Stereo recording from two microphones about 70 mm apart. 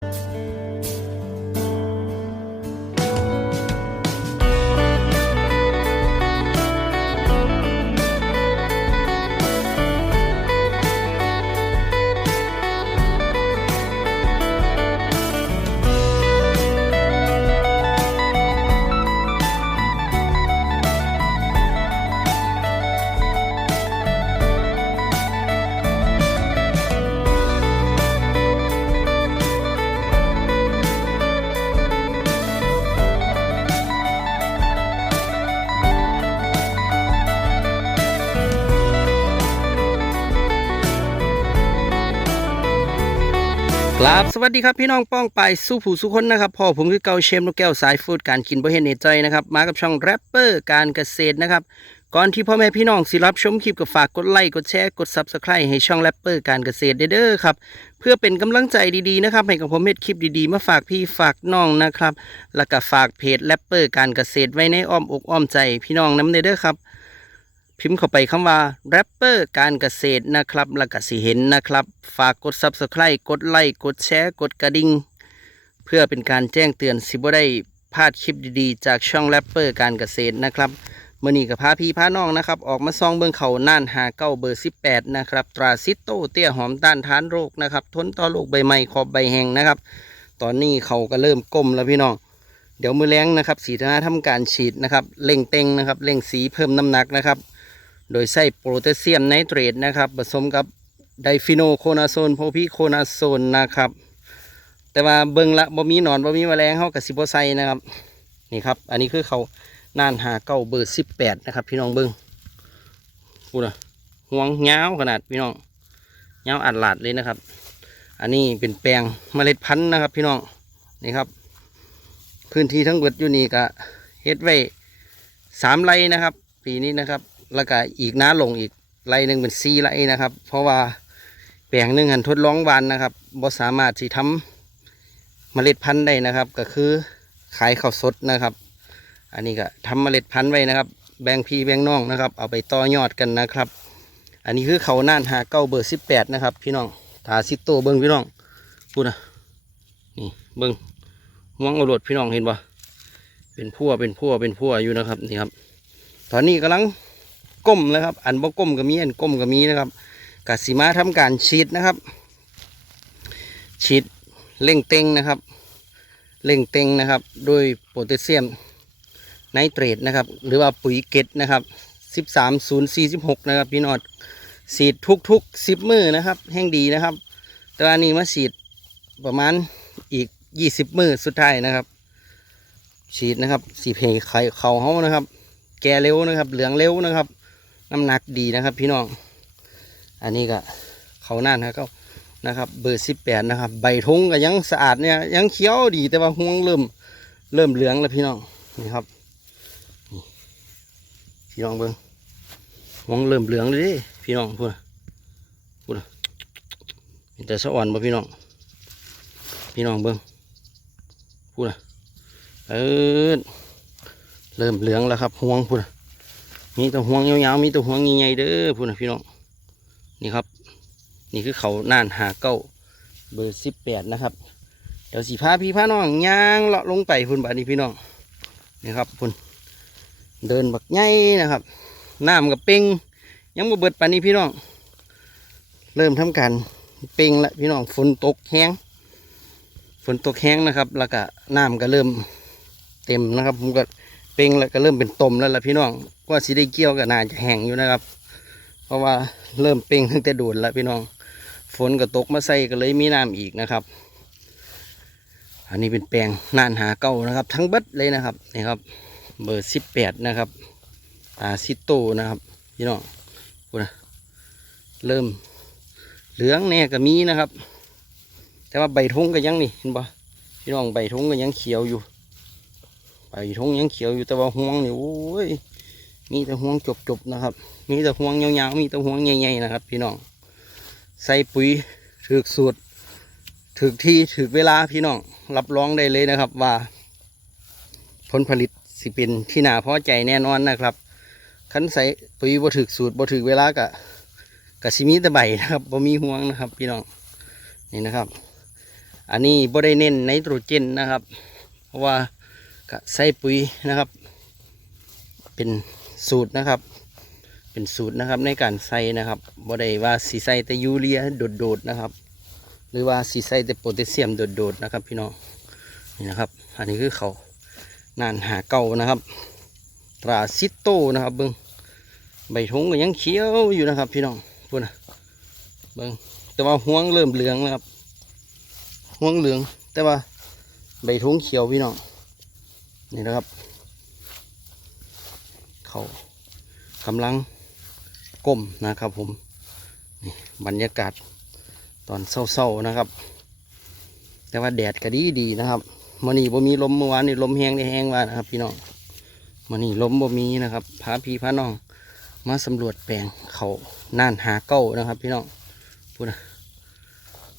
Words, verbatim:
ครับสวัสดีครับพี่น้องป้องไปสู้ผู้สู้คนนะครับพ่อผมคือเกาเชมนกแก้วสายฟู้ดการกินบ่เห็นเนใจนะครับมากับช่องแรปเปอร์การเกษตรนะครับก่อนที่พ่อแม่พี่น้องสิรับชมคลิปก็ฝากกดไลค์กดแชร์กด ซับสไครบ์ ให้ช่องแรปเปอร์การเกษตรเด้อครับเพื่อเป็นกำลังใจดีๆนะครับให้กับผมเฮ็ดคลิปดีๆมาฝากพี่ฝากน้องนะครับแล้วก็ฝากเพจแรปเปอร์การเกษตรไว้ในอ้อมอกอ้อมใจพี่น้องนำเด้อครับพิมพ์เข้าไปคำว่าแรปเปอร์การเกษตรนะครับแล้วก็สิเห็นนะครับฝากกด ซับสไครบ์ กดไลค์กดแชร์กดกระดิ่งเพื่อเป็นการแจ้งเตือนสิบ่ได้พลาดคลิปดีๆจากช่องแรปเปอร์การเกษตรนะครับมื้อนี้ก็พาพี่พาน้องนะครับออกมาซองเบิ่งเขาน่านหาเก้าเบอร์สิบแปดนะครับตราซิโตเตี้ยหอมต้านทานโรคนะครับทนต่อโรคใบไม้ขอบใบแห้งนะครับตอนนี้เขาก็เริ่มก้มแล้วพี่น้องเดี๋ยวมื้อแล้งนะครับสีธนาทำการฉีดนะครับเร่งเต็งนะครับเร่งสีเพิ่มน้ำหนักนะครับโดยใส่โพแทสเซียมไนเตรตนะครับผสมกับไดฟิโนโคนาโซนโพพิโคนาโซนนะครับแต่ว่าเบิ่งละบ่มีหนอนบ่มีแมลงเฮากับสิบ่ใส่นะครับนี่ครับอันนี้คือเขาน่านหาเก้าเบอร์สิบแปดนะครับพี่น้องเบิ่งพูดนะห่วงยาวขนาดพี่น้องยาวอัดหลาดเลยนะครับอันนี้เป็นแปลงเมล็ดพันธุ์นะครับพี่น้องนี่ครับพื้นที่ทั้งหมดอยู่นี่ก็เฮ็ดไว้สามไร่นะครับปีนี้นะครับแล้วก็อีกน้าลงอีกไร่หนึ่งเป็นสี่ไร่นะครับเพราะว่าแปลงหนึ่งหันทดลองวานนะครับบ่สามารถที่ทำเมล็ดพันธุ์ได้นะครับก็คือขายข้าวสดนะครับอันนี้ก็ทำเมล็ดพันธุ์ไว้นะครับแบ่งพี่แบ่งน้องนะครับเอาไปต่อยอดกันนะครับอันนี้คือเขาน่านหาเก้าเบอร์สิบแปดนะครับพี่น้องตาซิโตเบิ้งพี่น้องพูดนะนี่เบิ้งห่วงอรดพี่น้องเห็นปะเป็นพั่วเป็นพั่วเป็นพั่วอยู่นะครับนี่ครับตอนนี้กำลังก้มแล้วครับอันบ่ก้มก็มีอันก้มก็มีนะครับกัสิมาทำการฉีดนะครับฉีดเร่งเต็งนะครับเร่งเต็งนะครับโดยโพแทสเซียมไนเตรตนะครับหรือว่าปุ๋ยเกตนะครับสิบสามศูนย์สี่สิบหกนะครับพี่นอดฉีดทุกๆสิบมือนะครับแห้งดีนะครับแต่ว่านี้มาฉีดประมาณอีกยี่สิบมือสุดท้ายนะครับ ฉีดนะครับสีเพไข่เข่าเขานะครับแก่เร็วนะครับเหลืองเร็วนะครับน้ำหนักดีนะครับพี่น้องอันนี้ก็เขาหน้านะครับนะครับเบอร์สิบแปดนะครับใบทงก็ยังสะอาดเนี่ยยังเขียวดีแต่ว่าห่วงเริ่มเริ่มเหลืองแล้วพี่น้องนี่ครับนี่พี่น้องเบิ้งห่วงเริ่มเหลืองเลยพี่น้องพูดพูดแต่สะอ่อนบ่พี่น้องพี่น้องเบิ้งพูดเออเริ่มเหลืองแล้วครับห่วงพูดมีตัวห่วงยาวๆมีตัวห่วงใหญ่ๆเด้อพูดพี่น้องนี่ครับนี่คือเขาน่านหาเก้าเบอร์สิบแปดนะครับเดี๋ยวสีผ้าพี่ผ้าน้องย่างเลาะลงไปพุ่นแบบนี้พี่น้องนี่ครับพุ่นเดินบักใหญ่นะครับน้ำกับเป่งยังบ่เบิดปานนี้พี่น้องเริ่มทำการเป่งละพี่น้องฝนตกแห้งฝนตกแห้งนะครับแล้วก็น้ำก็เริ่มเต็มนะครับผมก็เป่งแล้วก็เริ่มเป็นต้มแล้วล่ะพี่น้องว่าสิได้เกี่ยวกับน่าจะแห้งอยู่นะครับเพราะว่าเริ่มเป่งตั้งแต่โดดแล้วพี่น้องฝนก็ตกมาใส่ก็เลยมีน้ำอีกนะครับอันนี้เป็นแปลงน่านหาเก้านะครับทั้งเบิดเลยนะครับนี่ครับเบอร์สิบแปดนะครับอาซิโตนะครับพี่น้องพูดนะเริ่มเหลืองแน่ก็มีนะครับแต่ว่าใบทงก็ยังนี่เห็นปะพี่น้องใบทงก็ยังเขียวอยู่ใบทงยังเขียวอยู่แต่ว่าห่วงนี่โอ้ยมีแต่ห่วงจบๆนะครับมีแต่ห่วงยาวๆมีแต่ห่วงใหญ่ๆนะครับพี่น้องใส่ปุ๋ยถือสูตรถือที่ถือเวลาพี่น้องรับรองได้เลยนะครับว่าผลผลิตสิเป็นที่น่าพอใจแน่นอนนะครับคันใส่ปุ๋ยบ่ถือสูตรบ่ถือเวลากะกะสิมีแต่ใบนะครับบ่มีห่วงนะครับพี่น้องนี่นะครับอันนี้บ่ได้เน้นไนโตรเจนนะครับเพราะว่ากะใส่ปุ๋ยนะครับเป็นสูตรนะครับเป็นสูตรนะครับในการใส่นะครับบ่ได้ว่าสีใส่แต่ยูเรียโดดๆนะครับหรือว่าสีใส่แต่โพแทสเซียมโดดๆนะครับพี่น้องนี่นะครับอันนี้คือเขาน่านหาเก่านะครับตราซิโตนะครับเบิ้งใบทงก็ยังเขียวอยู่นะครับพี่น้องพูดนะเบิ้งแต่ว่าห่วงเริ่มเหลืองนะครับห่วงเหลืองแต่ว่าใบทงเขียวพี่น้องนี่นะครับเขากำลังก้มนะครับผมนี่บรรยากาศตอนเศร้าๆนะครับแต่ว่าแดดก็ดีดีนะครับมื่อนี้บ่มีลมเมื่อวานนี่ลมแห้งได้แห้งว่านะครับพี่น้องมื่อนี้ลมบ่มีนะครับพาพี่พาน้องมาสำรวจแปลงเขาน่านหาเก้านะครับพี่น้องพูดนะ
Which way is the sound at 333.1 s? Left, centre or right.
Left.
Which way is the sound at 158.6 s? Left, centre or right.
Left.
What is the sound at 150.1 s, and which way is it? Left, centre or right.
Speech, centre.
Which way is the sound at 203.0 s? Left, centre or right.
Left.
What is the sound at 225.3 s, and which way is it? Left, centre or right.
Speech, left.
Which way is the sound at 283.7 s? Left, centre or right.
Left.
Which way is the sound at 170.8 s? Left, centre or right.
Left.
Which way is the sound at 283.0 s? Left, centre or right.
Left.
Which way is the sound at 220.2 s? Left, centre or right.
Centre.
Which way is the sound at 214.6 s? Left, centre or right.
Left.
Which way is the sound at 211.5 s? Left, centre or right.
Centre.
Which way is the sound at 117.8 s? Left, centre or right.
Left.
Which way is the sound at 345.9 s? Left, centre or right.
Left.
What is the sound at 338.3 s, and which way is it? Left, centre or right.
Speech, left.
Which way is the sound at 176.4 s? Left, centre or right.
Left.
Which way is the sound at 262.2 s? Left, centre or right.
Left.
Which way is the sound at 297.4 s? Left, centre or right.
Left.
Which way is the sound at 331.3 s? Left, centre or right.
Left.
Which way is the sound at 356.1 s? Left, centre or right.
Left.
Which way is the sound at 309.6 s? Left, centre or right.
Left.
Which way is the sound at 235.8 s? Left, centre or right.
Left.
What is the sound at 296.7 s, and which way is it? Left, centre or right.
Speech, left.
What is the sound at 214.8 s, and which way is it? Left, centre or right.
Speech, left.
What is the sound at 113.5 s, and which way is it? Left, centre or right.
Speech, left.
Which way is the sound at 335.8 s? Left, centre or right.
Left.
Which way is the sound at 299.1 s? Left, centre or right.
Left.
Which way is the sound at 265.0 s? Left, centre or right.
Left.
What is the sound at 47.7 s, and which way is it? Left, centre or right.
Speech, left.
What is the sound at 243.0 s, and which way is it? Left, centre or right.
Speech, left.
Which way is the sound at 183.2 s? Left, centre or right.
Left.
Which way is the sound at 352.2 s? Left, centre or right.
Left.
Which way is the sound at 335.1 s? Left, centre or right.
Left.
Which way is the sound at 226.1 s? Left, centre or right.
Left.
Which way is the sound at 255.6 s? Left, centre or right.
Left.